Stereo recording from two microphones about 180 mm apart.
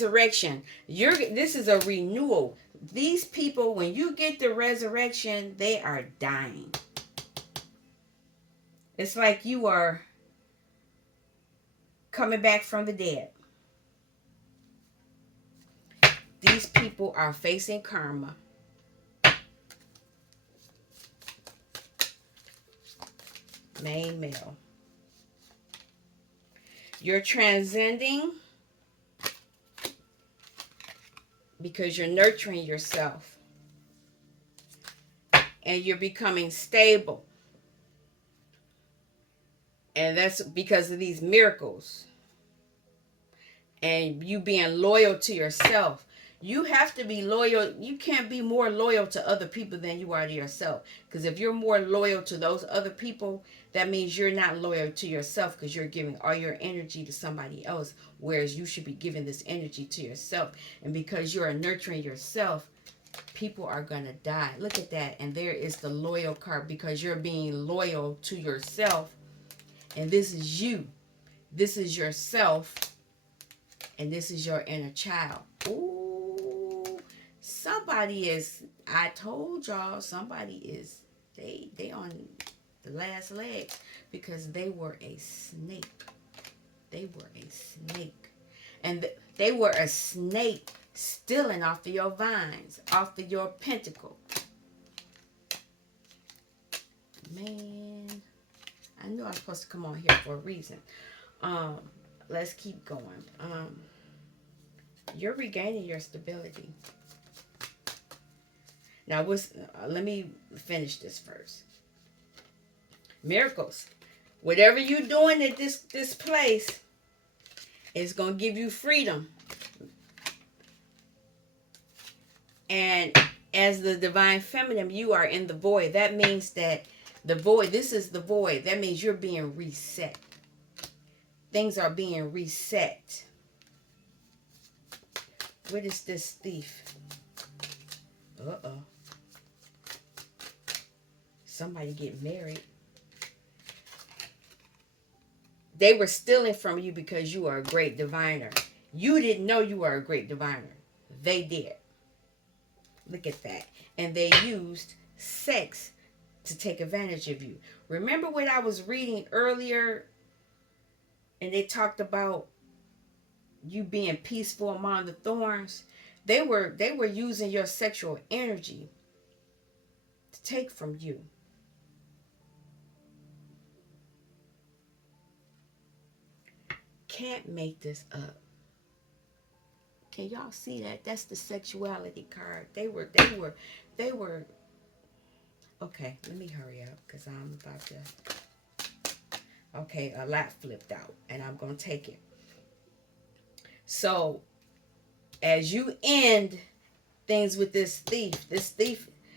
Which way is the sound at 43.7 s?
35° right (ahead or behind).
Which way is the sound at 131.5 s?
25° right (ahead or behind).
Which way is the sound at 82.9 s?
25° right (ahead or behind).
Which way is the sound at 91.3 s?
25° right (ahead or behind).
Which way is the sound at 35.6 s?
30° right (ahead or behind).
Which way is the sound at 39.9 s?
30° right (ahead or behind).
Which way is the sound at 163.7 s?
25° right (ahead or behind).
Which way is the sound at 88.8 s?
25° right (ahead or behind).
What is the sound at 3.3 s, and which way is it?
Speech, 20° right (ahead or behind).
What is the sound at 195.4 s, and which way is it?
Speech, 30° right (ahead or behind).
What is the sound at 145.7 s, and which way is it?
Speech, 35° right (ahead or behind).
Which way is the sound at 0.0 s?
30° right (ahead or behind).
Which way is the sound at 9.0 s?
20° right (ahead or behind).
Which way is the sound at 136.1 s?
30° right (ahead or behind).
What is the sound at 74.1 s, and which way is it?
Speech, 25° right (ahead or behind).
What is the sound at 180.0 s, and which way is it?
Speech, 20° right (ahead or behind).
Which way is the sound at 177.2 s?
30° right (ahead or behind).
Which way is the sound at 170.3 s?
25° right (ahead or behind).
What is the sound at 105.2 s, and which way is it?
Speech, 30° right (ahead or behind).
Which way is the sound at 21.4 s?
15° right (ahead or behind).